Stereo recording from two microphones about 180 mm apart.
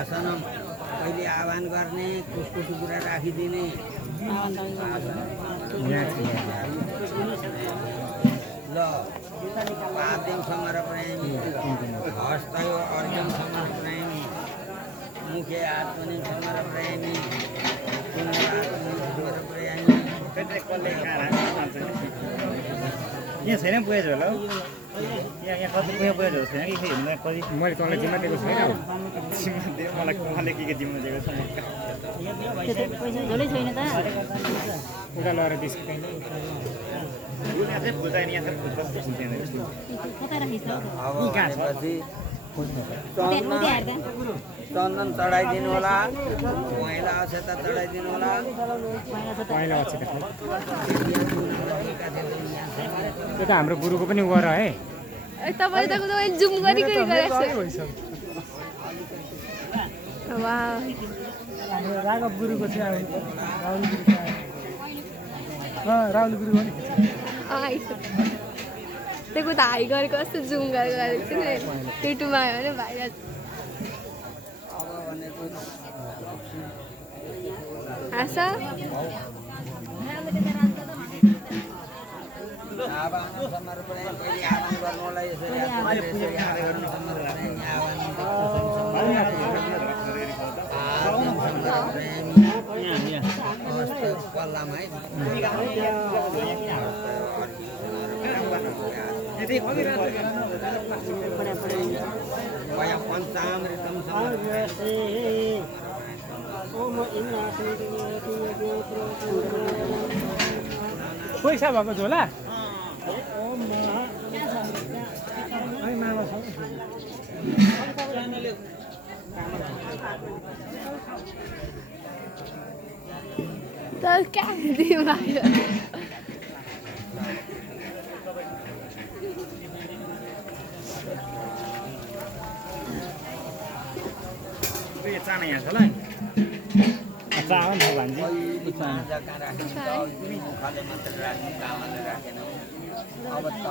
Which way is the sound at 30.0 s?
50° right (ahead or behind).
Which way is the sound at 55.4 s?
10° right (ahead or behind).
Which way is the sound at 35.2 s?
50° left (ahead or behind).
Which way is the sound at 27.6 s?
70° left (ahead or behind).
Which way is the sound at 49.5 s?
50° left (ahead or behind).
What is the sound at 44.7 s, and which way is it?
Speech, 15° right (ahead or behind).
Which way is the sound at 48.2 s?
55° right (ahead or behind).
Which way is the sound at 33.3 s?
Centre (ahead or behind).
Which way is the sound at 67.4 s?
Centre (ahead or behind).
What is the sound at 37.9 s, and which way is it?
Speech, 65° right (ahead or behind).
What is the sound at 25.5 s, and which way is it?
Speech, 60° right (ahead or behind).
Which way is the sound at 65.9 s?
15° left (ahead or behind).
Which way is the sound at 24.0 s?
65° right (ahead or behind).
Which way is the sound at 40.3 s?
40° left (ahead or behind).